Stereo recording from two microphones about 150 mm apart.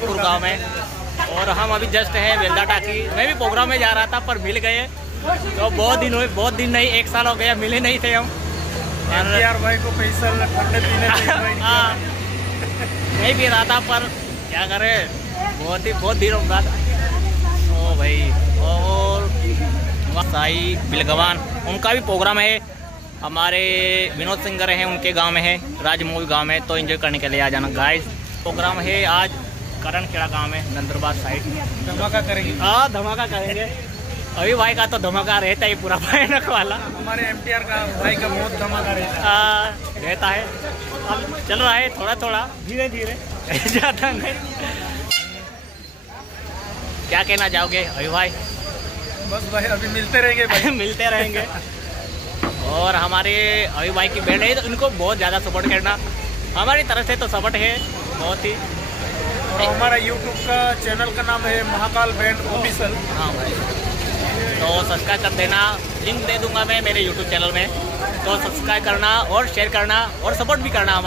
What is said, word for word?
गाँव में। और हम अभी जस्ट हैं बेलदा टाकी। मैं भी प्रोग्राम में जा रहा था पर मिल गए, तो बहुत दिन हुए, बहुत दिन नहीं, एक साल हो गया मिले नहीं थे हम। यार भाई को पैसा ठंडे पीने हाँ नहीं पी रहा था, पर क्या करें, बहुत ही बहुत दिनों बाद। ओ भाई, और साई बिलगवान, उनका भी प्रोग्राम है, हमारे विनोद सिंगर हैं, उनके गांव में है, राजमोही गांव में, तो एंजॉय करने के लिए आ जाना गाइस। प्रोग्राम है आज करणखेड़ा गांव में, नंदुरबार साइड। धमाका करेंगे, हाँ धमाका करेंगे। अभी भाई का तो धमाका रहता है पूरा भयानक वाला। हमारे एमटीआर का भाई का बहुत धमाका रहता है रहता है अब चल रहा है थोड़ा थोड़ा, धीरे धीरे, ज़्यादा नहीं। क्या कहना चाहोगे अभी भाई? बस भाई अभी मिलते रहेंगे भाई मिलते रहेंगे। और हमारे अभी भाई की बहन है, तो उनको बहुत ज़्यादा सपोर्ट करना, हमारी तरफ से तो सपोर्ट है बहुत ही। और हमारा यूट्यूब का चैनल का नाम है महाकाल बैंड ऑफिशियल। हाँ भाई, तो सब्सक्राइब कर देना, लिंक दे दूंगा मैं मेरे यूट्यूब चैनल में, तो सब्सक्राइब करना और शेयर करना और सपोर्ट भी करना।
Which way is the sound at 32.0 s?
10° left (ahead or behind).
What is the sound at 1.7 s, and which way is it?
Speech, 5° right (ahead or behind).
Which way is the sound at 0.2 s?
5° right (ahead or behind).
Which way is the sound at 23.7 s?
5° left (ahead or behind).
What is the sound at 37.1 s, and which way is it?
Speech, 10° left (ahead or behind).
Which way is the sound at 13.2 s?
Centre (ahead or behind).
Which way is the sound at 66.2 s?
Centre (ahead or behind).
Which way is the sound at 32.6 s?
5° right (ahead or behind).